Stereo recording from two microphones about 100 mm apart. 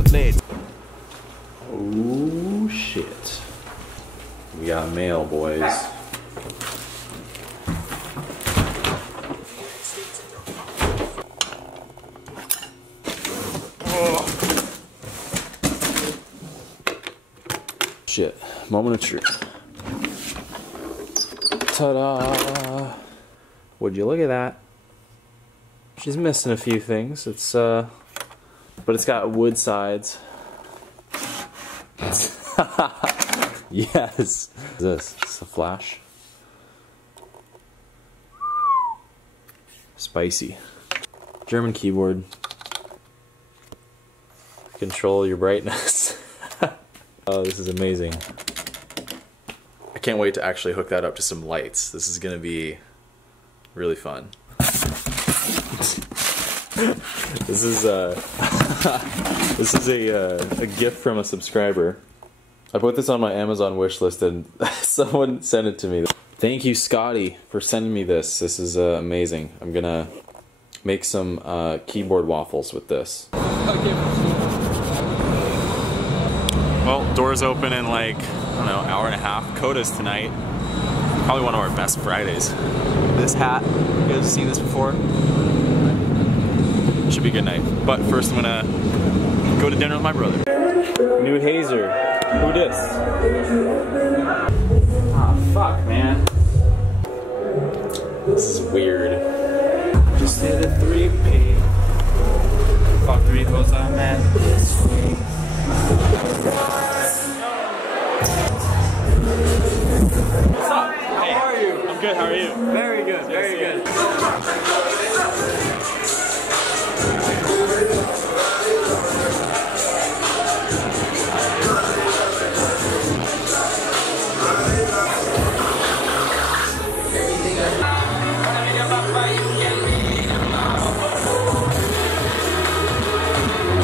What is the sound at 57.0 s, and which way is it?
Speech, 15° left (ahead or behind).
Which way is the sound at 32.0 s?
20° left (ahead or behind).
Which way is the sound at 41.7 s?
25° left (ahead or behind).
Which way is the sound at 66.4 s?
65° left (ahead or behind).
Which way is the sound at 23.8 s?
Centre (ahead or behind).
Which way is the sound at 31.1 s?
20° right (ahead or behind).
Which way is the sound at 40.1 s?
40° left (ahead or behind).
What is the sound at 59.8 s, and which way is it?
Speech, 45° left (ahead or behind).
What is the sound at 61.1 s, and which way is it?
Speech, 20° left (ahead or behind).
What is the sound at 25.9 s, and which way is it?
Speech, 10° left (ahead or behind).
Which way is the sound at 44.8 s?
5° left (ahead or behind).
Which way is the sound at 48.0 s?
Centre (ahead or behind).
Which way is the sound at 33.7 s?
55° left (ahead or behind).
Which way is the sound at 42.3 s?
5° right (ahead or behind).